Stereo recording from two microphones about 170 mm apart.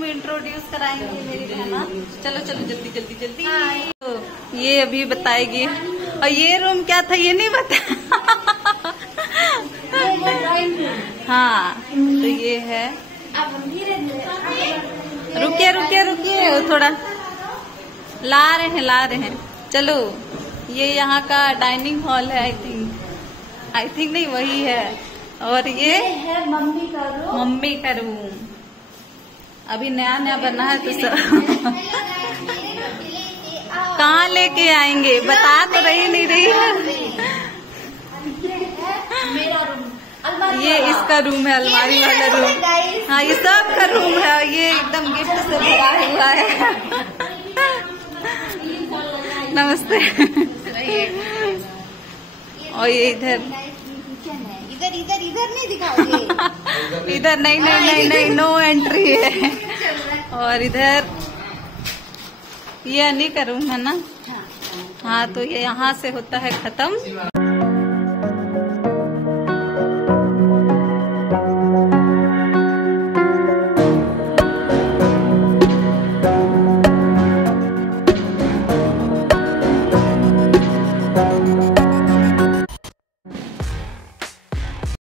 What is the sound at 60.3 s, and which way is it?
Speech, centre (ahead or behind).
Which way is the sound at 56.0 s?
Centre (ahead or behind).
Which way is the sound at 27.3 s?
Centre (ahead or behind).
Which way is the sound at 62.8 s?
5° left (ahead or behind).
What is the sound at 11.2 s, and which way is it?
A woman's voice, centre (ahead or behind).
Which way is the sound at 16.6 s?
10° right (ahead or behind).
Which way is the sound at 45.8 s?
25° right (ahead or behind).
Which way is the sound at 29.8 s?
20° right (ahead or behind).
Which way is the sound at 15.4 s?
Centre (ahead or behind).